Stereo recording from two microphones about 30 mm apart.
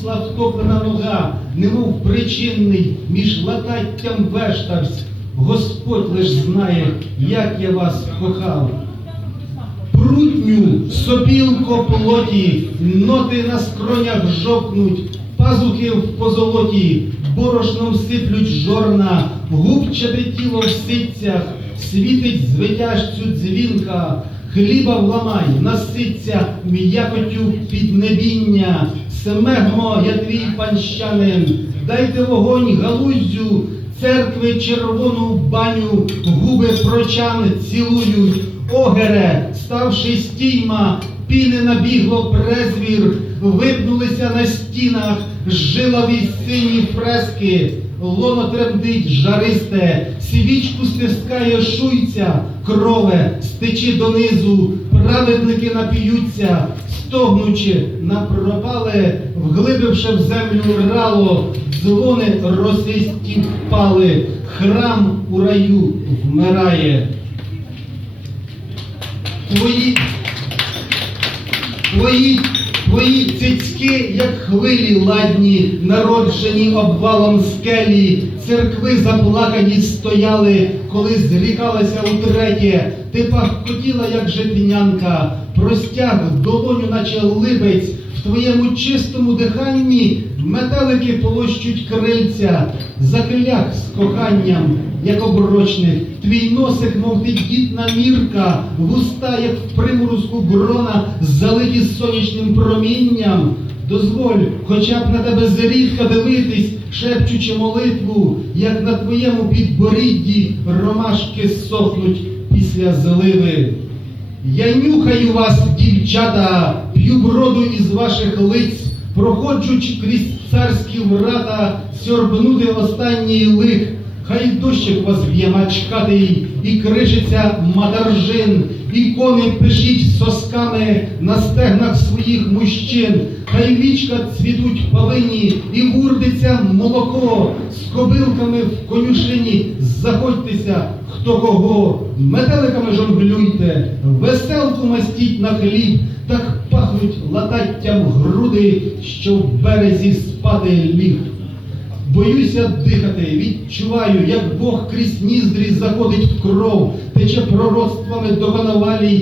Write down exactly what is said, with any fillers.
Втоплена нога, немов причинний, між лататтям вештавсь. Господь лиш знає, як я вас кохав. Прутню, сопілко плоті, ноти на скронях жовкнуть, пазухи в позолоті, борошном сиплють жорна, губчате тіло в ситцях, світить звитяжцю дзвінка, хліба вламай, наситься м'якотю піднебіння. Семегмо, я твій панщанин, дайте вогонь галузю, церкви червону баню, губи прочан цілують. Огере, ставши стійма, піни набігло презвір, випнулися на стінах жилові сині фрески. Лоно тремтить жаристе, свічку стискає шуйця, крове стечи донизу, праведники нап'ються, стогнучи на пропале, вглибивши в землю рало, дзвони росисті впали, храм у раю вмирає. Твої, твої, твої цицьки, як хвилі ладні, народжені обвалом скелі, церкви заплакані стояли, коли зрікалася утретє. Ти пахкотіла, як житнянка, простяг долоню, наче либець, в твоєму чистому диханні метелики полощуть крильця, закляк з коханням, як оброчних, твій носик, мов тендітна мірка, вуста, як в приморозку грона, залиті сонячним промінням. Дозволь хоча б на тебе зрідка дивитись, шепчучи молитву, як на твоєму підборідді ромашки сохнуть після зливи. Я нюхаю вас, дівчата, п'ю броду із ваших лиць, проходжуч крізь царські врата, сьорбнути останній лих. Хай дощик вас б'є мачкатий, і кришиться матержин, і кони пишіть сосками на стегнах своїх мужчин. Хай вічка цвітуть павині, і вурдиться молоко, з кобилками в конюшині заходьтеся, хто кого. Метеликами жонглюйте, веселку мастіть на хліб, так пахнуть лататтям груди, що в березі спати ліг. Боюся дихати, відчуваю, як Бог крізь ніздрі заходить в кров, тече пророцтвами до коновалій.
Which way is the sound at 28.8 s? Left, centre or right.
Centre.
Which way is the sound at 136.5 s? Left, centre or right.
Centre.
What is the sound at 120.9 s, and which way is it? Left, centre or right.
A man's voice, centre.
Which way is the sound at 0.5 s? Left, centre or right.
Centre.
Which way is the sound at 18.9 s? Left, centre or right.
Centre.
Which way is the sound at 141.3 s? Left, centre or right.
Centre.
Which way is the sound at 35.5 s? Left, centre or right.
Centre.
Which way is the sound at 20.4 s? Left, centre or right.
Centre.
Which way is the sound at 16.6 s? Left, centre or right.
Centre.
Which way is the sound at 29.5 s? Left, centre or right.
Centre.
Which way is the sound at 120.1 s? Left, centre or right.
Centre.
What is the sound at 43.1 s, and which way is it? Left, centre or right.
A man's voice, right.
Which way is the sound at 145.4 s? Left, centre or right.
Centre.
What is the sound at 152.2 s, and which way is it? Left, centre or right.
A man's voice, centre.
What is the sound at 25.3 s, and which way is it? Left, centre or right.
A man's voice, centre.